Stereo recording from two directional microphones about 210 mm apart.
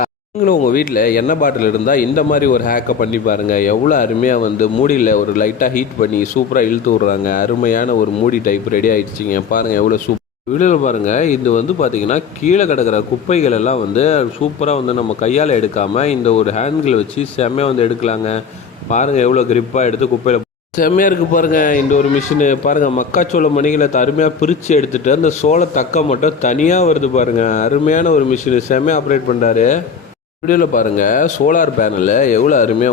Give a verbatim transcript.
நீங்களும் உங்கள் வீட்டில் எண்ணெய் பாட்டில் இருந்தால் இந்த மாதிரி ஒரு ஹேக்கை பண்ணி பாருங்கள். எவ்வளோ அருமையாக வந்து மூடியில் ஒரு லைட்டாக ஹீட் பண்ணி சூப்பராக இழுத்து விட்றாங்க. அருமையான ஒரு மூடி டைப் ரெடி ஆகிடுச்சிங்க. பாருங்கள் எவ்வளோ சூப்பர். வீடியோவில் பாருங்கள், இது வந்து பார்த்திங்கன்னா கீழே கிடக்கிற குப்பைகள் எல்லாம் வந்து சூப்பராக வந்து நம்ம கையால் எடுக்காமல் இந்த ஒரு ஹேண்டில் வச்சு செம்மையாக வந்து எடுக்கலாங்க. பாருங்கள் எவ்வளோ கிரிப்பாக எடுத்து குப்பையில் செம்மையாக இருக்குது பாருங்கள். இந்த ஒரு மிஷினு பாருங்கள், மக்காச்சோள மணிகளை அருமையாக பிரித்து எடுத்துகிட்டு அந்த சோள தக்க மட்டும் தனியாக வருது பாருங்கள். அருமையான ஒரு மிஷினு, செம்மையாக ஆப்ரேட் பண்ணுறாரு. வீடியோவில் பாருங்கள் சோலார் பேனலில் எவ்வளோ அருமையாக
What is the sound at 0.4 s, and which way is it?
A man's voice, 40° left (ahead or behind).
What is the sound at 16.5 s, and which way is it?
A man's voice, 30° left (ahead or behind).